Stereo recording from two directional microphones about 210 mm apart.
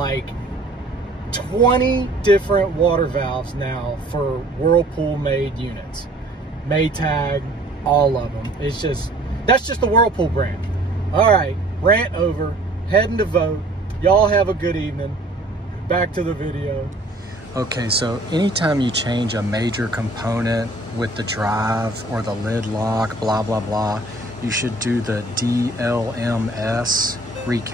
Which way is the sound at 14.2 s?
20° left (ahead or behind).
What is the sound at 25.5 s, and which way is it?
Speech, 15° right (ahead or behind).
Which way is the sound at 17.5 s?
15° right (ahead or behind).